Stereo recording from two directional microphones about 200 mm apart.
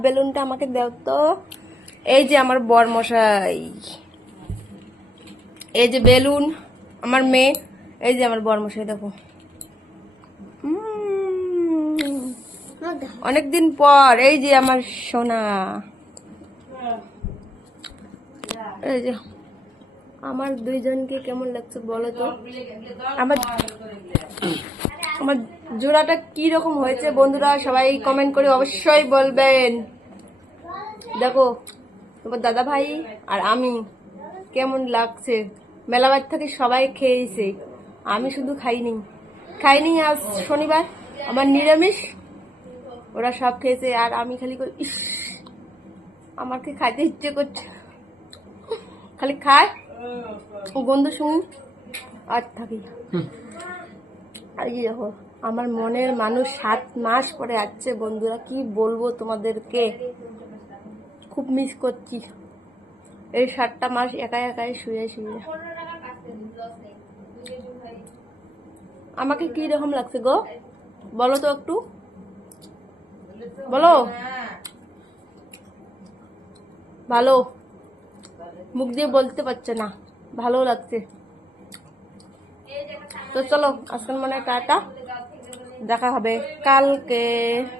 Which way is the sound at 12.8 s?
15° right (ahead or behind).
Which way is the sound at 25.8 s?
15° right (ahead or behind).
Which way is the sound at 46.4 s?
10° right (ahead or behind).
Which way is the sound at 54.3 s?
15° right (ahead or behind).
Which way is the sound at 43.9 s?
10° right (ahead or behind).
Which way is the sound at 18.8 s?
Centre (ahead or behind).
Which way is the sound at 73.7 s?
10° right (ahead or behind).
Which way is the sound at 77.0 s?
10° right (ahead or behind).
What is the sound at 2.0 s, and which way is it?
A woman's voice, 5° right (ahead or behind).